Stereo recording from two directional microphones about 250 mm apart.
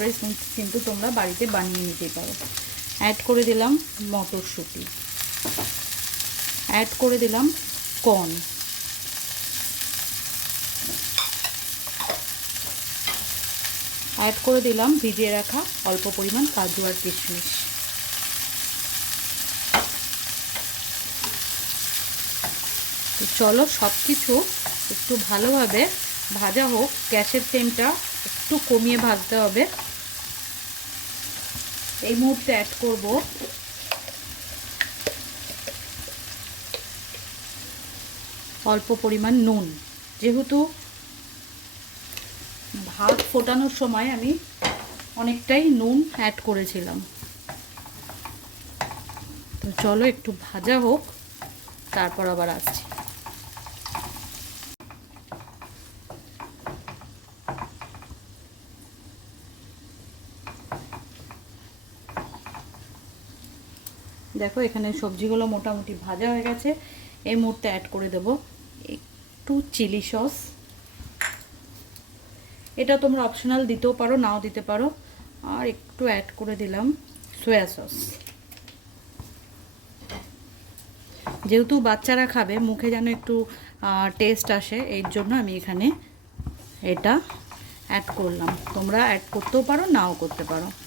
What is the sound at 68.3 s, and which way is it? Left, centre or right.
Speech, right.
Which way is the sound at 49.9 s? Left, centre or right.
Right.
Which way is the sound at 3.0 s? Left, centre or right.
Right.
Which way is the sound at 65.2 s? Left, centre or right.
Right.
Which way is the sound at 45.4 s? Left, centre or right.
Right.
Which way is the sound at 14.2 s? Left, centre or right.
Centre.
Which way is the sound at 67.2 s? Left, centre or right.
Right.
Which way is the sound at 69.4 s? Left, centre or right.
Right.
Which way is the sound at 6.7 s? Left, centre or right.
Right.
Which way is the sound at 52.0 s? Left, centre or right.
Right.